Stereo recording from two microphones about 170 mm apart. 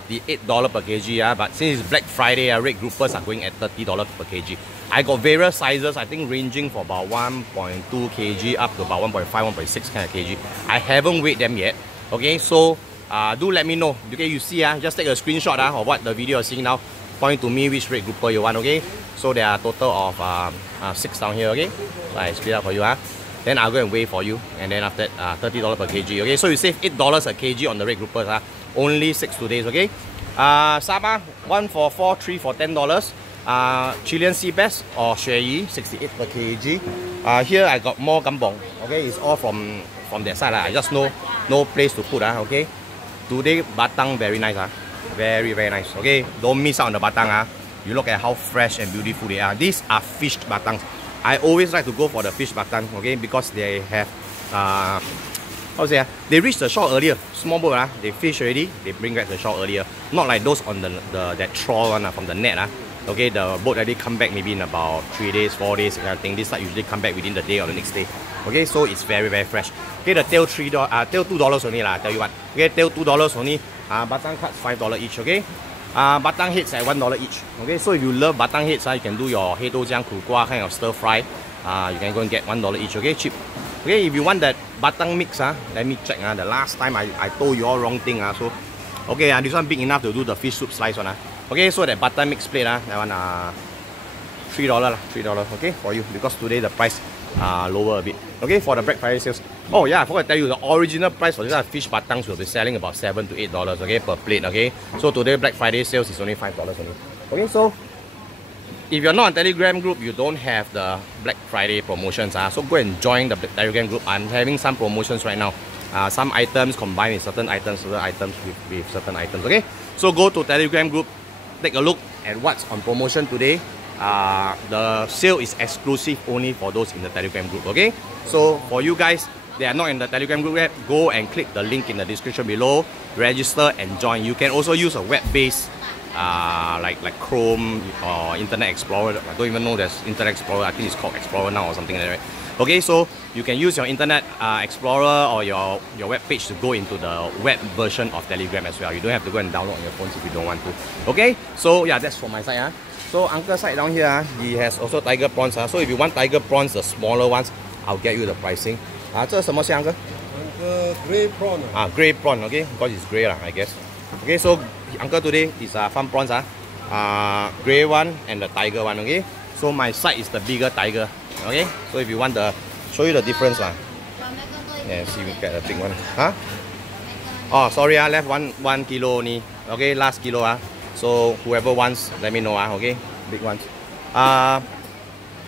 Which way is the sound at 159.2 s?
30° right (ahead or behind).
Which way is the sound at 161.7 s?
5° right (ahead or behind).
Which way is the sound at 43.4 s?
Centre (ahead or behind).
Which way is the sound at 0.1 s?
5° right (ahead or behind).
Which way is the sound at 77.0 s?
15° left (ahead or behind).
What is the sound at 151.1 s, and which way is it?
Speech, 5° right (ahead or behind).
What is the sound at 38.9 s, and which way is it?
Speech, 20° left (ahead or behind).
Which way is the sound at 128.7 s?
5° right (ahead or behind).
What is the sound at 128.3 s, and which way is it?
Speech, 25° right (ahead or behind).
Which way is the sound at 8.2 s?
5° right (ahead or behind).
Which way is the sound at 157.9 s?
15° right (ahead or behind).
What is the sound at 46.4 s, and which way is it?
Speech, 5° right (ahead or behind).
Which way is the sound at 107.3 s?
20° left (ahead or behind).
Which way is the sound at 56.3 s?
Centre (ahead or behind).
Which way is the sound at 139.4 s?
Centre (ahead or behind).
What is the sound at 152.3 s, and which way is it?
Speech, 25° right (ahead or behind).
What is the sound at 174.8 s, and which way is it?
Speech, 5° right (ahead or behind).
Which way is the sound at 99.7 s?
Centre (ahead or behind).